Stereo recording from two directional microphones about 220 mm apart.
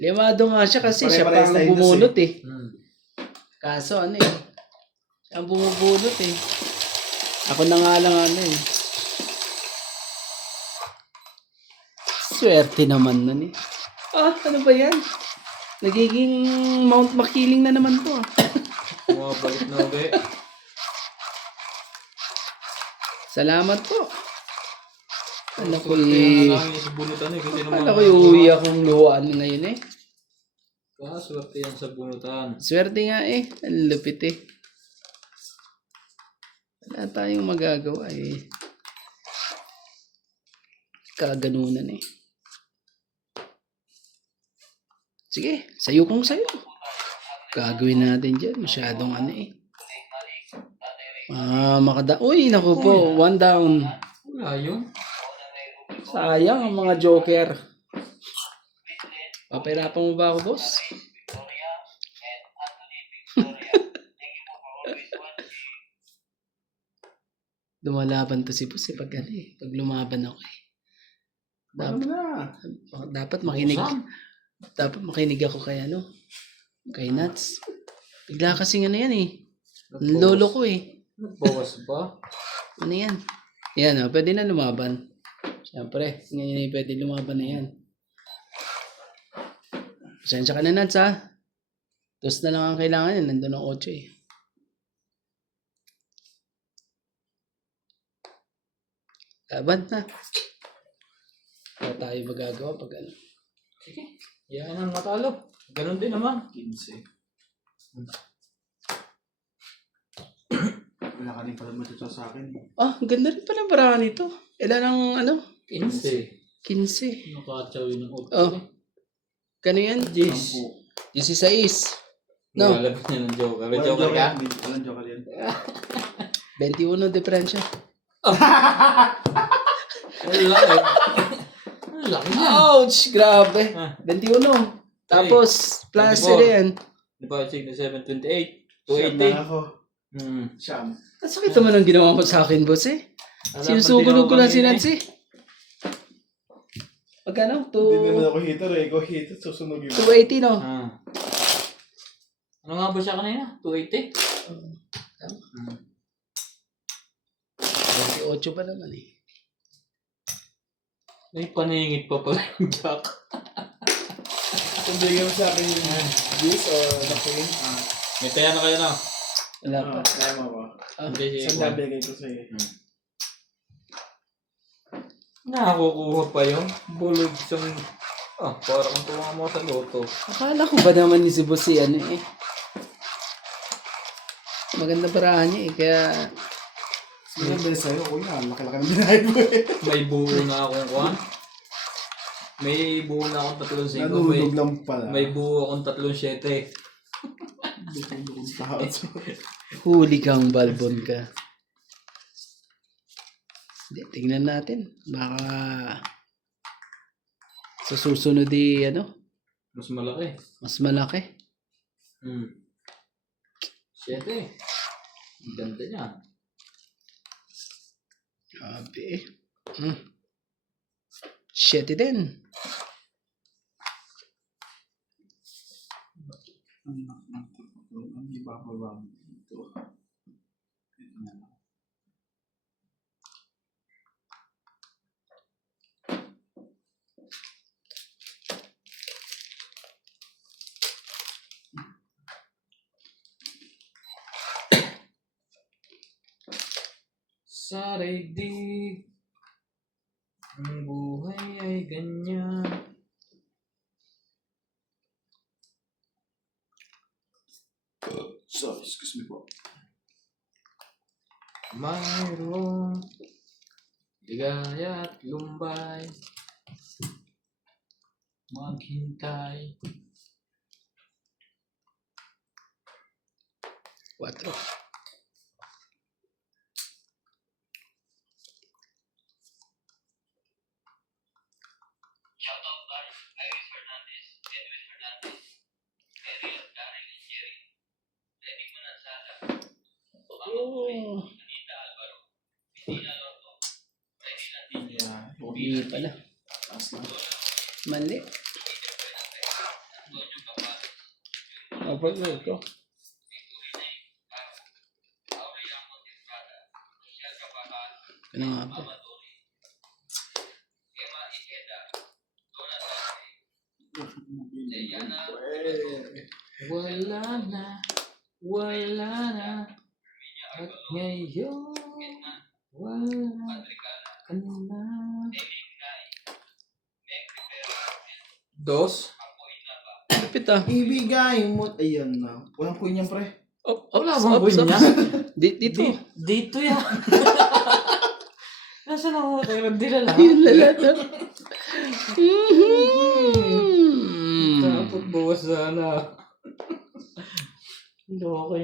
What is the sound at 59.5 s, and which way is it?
Speech, 50° right (ahead or behind).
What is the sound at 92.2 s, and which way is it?
Speech, 50° right (ahead or behind).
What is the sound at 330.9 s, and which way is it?
Speech, 40° left (ahead or behind).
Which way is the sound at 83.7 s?
45° right (ahead or behind).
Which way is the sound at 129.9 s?
50° right (ahead or behind).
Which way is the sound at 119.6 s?
50° right (ahead or behind).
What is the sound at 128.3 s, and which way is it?
Laughter, 30° left (ahead or behind).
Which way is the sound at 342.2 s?
50° right (ahead or behind).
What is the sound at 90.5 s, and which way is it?
Speech, 50° right (ahead or behind).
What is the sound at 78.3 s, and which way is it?
Speech, 50° right (ahead or behind).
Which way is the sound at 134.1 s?
15° left (ahead or behind).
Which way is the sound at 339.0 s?
15° right (ahead or behind).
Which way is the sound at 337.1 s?
25° left (ahead or behind).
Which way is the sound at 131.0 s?
20° right (ahead or behind).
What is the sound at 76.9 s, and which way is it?
Speech, 50° right (ahead or behind).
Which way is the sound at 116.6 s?
50° right (ahead or behind).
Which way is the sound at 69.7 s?
45° right (ahead or behind).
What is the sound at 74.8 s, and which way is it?
Speech, 45° right (ahead or behind).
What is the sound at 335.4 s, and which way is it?
Speech, 50° right (ahead or behind).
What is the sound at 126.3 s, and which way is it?
Speech, 50° right (ahead or behind).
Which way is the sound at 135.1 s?
45° right (ahead or behind).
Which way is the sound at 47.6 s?
40° right (ahead or behind).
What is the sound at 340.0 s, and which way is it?
Speech, 50° right (ahead or behind).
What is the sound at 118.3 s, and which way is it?
Speech, 50° right (ahead or behind).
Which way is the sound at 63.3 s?
40° right (ahead or behind).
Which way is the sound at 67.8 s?
45° right (ahead or behind).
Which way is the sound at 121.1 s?
50° right (ahead or behind).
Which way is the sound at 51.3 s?
50° right (ahead or behind).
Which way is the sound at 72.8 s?
45° right (ahead or behind).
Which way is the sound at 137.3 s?
15° right (ahead or behind).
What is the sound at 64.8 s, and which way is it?
Throat clearing, 45° right (ahead or behind).